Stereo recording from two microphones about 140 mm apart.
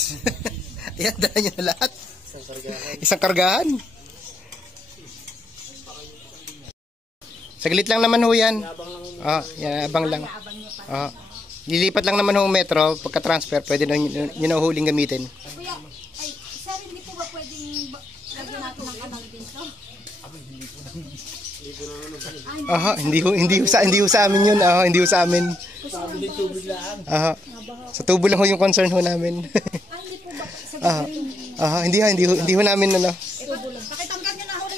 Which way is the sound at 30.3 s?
20° right (ahead or behind).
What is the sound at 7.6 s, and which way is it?
A man's voice, centre (ahead or behind).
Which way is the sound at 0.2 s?
Centre (ahead or behind).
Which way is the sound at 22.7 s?
10° right (ahead or behind).